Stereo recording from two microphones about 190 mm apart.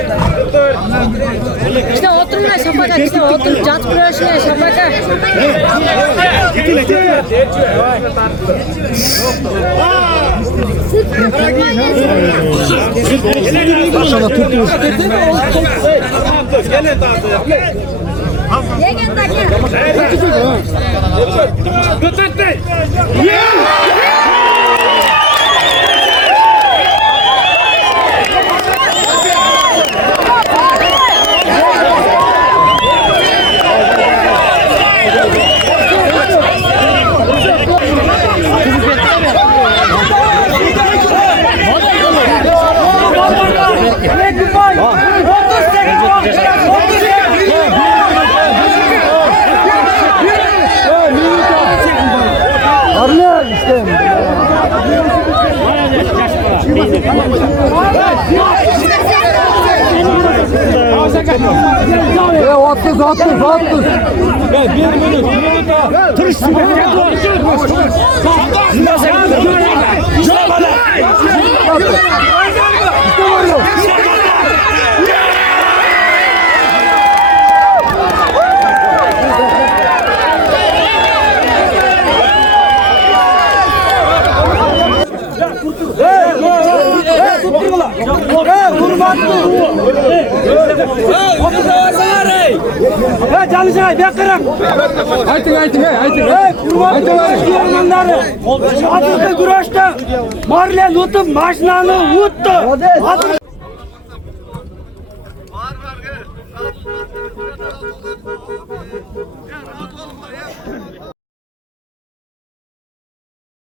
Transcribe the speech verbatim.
İşte oturma şafaka, işte otur, cat kuruşuna şafaka. Aşağıda tuttuğuz. Ya otuz otuz otuz. Ya bir minut, bir minut daha. Tırışsın. Hey, çalışay, beklerim. Aytın, aytın, hey, aytın. Hey, kurban kurbanları. Atıldı güreşte. Marlen utup maşinanı uttu. Var var gel.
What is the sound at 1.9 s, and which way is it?
Speech, 55° left (ahead or behind).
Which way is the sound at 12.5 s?
30° left (ahead or behind).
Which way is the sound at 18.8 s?
60° left (ahead or behind).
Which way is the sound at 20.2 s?
30° right (ahead or behind).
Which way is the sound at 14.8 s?
60° left (ahead or behind).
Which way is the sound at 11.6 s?
55° left (ahead or behind).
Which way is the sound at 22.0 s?
60° left (ahead or behind).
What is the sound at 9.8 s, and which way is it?
Speech, 35° right (ahead or behind).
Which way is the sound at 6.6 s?
45° right (ahead or behind).